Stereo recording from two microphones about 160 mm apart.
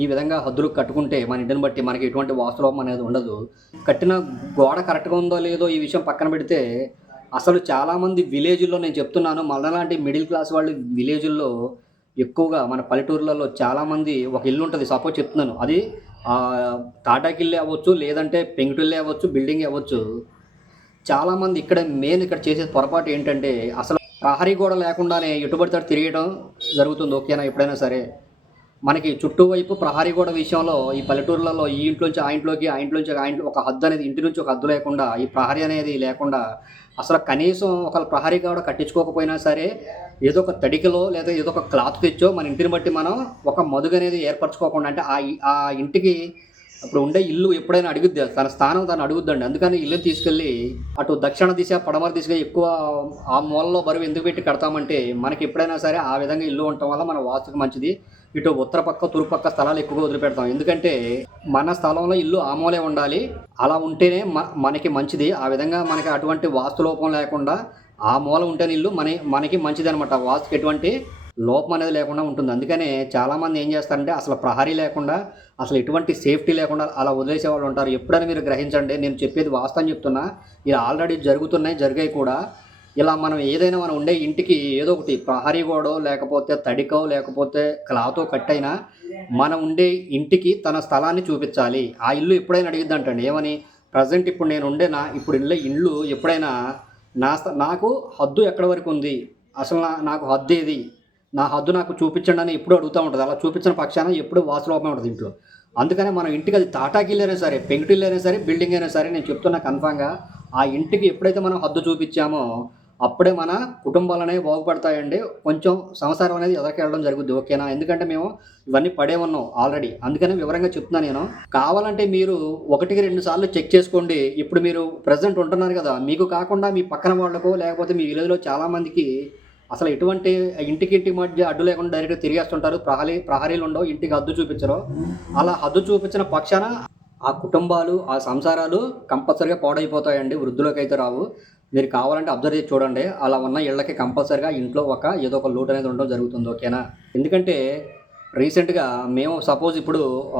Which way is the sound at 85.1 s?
5° left (ahead or behind).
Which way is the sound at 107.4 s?
Centre (ahead or behind).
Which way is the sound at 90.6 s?
5° left (ahead or behind).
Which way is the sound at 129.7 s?
5° left (ahead or behind).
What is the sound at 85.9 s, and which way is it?
Speech, 5° left (ahead or behind).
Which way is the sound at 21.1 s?
Centre (ahead or behind).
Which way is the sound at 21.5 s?
5° left (ahead or behind).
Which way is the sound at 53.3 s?
5° left (ahead or behind).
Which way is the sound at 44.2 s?
5° left (ahead or behind).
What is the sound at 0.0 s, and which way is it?
Speech, 5° left (ahead or behind).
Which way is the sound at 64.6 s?
5° left (ahead or behind).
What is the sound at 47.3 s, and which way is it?
Speech, 5° left (ahead or behind).